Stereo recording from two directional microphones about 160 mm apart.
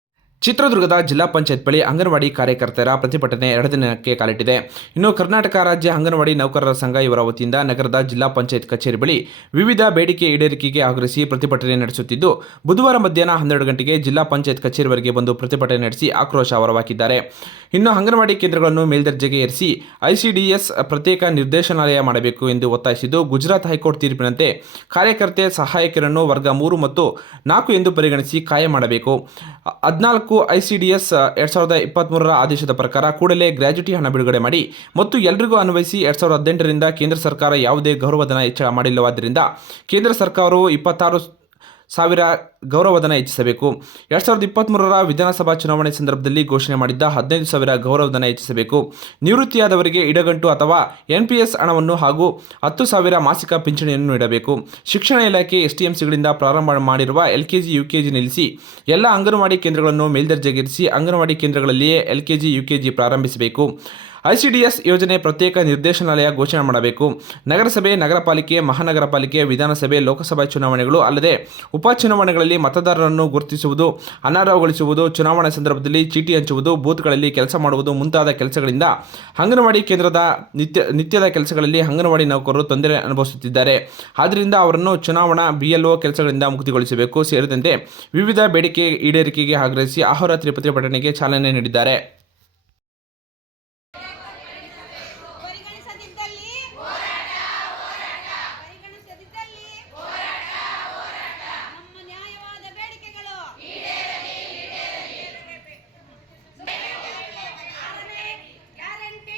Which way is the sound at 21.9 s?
25° right (ahead or behind).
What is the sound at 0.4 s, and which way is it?
Speech, 20° right (ahead or behind).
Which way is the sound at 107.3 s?
90° left.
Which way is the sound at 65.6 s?
30° right (ahead or behind).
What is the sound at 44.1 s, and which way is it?
Speech, 25° right (ahead or behind).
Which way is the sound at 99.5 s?
45° left (ahead or behind).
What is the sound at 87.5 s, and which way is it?
Speech, 30° right (ahead or behind).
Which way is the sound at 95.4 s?
35° left (ahead or behind).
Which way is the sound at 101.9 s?
40° left (ahead or behind).